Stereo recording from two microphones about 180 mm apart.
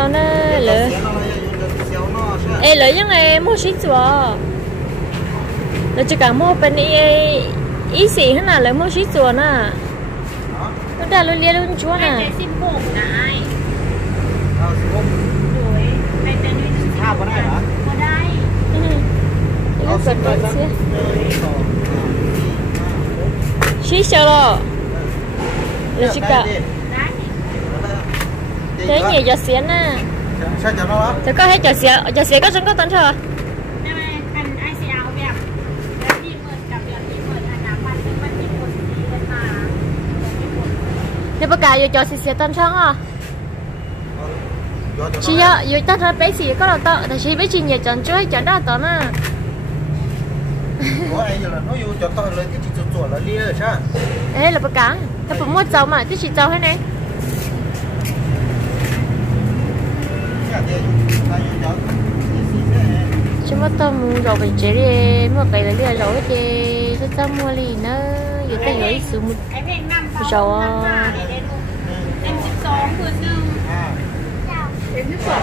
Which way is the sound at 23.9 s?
35° right (ahead or behind).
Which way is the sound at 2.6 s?
30° right (ahead or behind).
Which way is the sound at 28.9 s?
30° right (ahead or behind).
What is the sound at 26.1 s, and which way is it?
A woman's voice, 35° right (ahead or behind).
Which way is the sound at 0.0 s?
25° right (ahead or behind).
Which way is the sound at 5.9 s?
30° right (ahead or behind).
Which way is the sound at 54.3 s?
20° right (ahead or behind).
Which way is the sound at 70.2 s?
25° right (ahead or behind).